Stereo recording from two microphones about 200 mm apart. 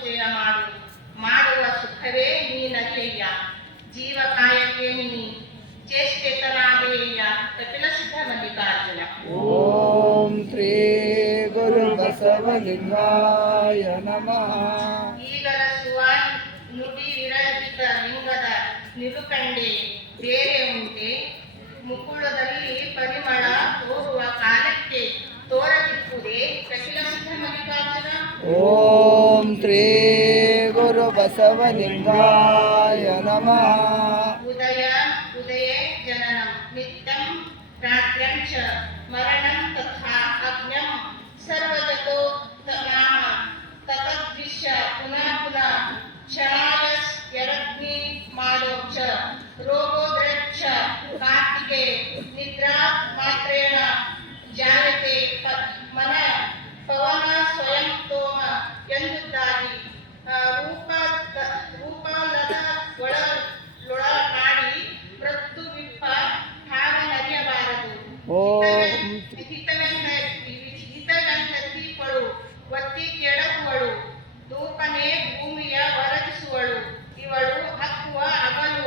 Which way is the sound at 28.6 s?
50° right (ahead or behind).